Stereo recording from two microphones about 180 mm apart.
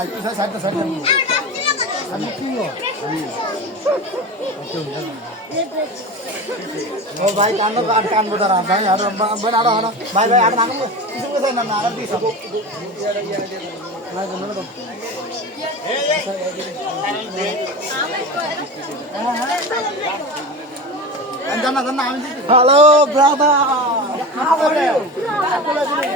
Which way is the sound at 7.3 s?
35° right (ahead or behind).